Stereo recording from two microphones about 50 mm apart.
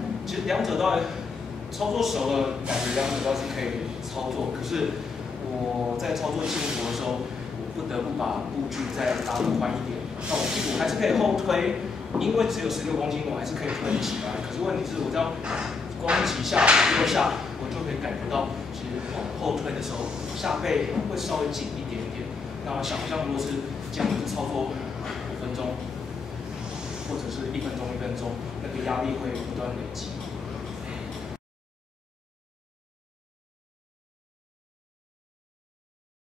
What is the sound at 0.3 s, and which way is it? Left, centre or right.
A man's voice, centre.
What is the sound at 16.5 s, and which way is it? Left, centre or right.
Speech, centre.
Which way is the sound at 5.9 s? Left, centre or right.
Centre.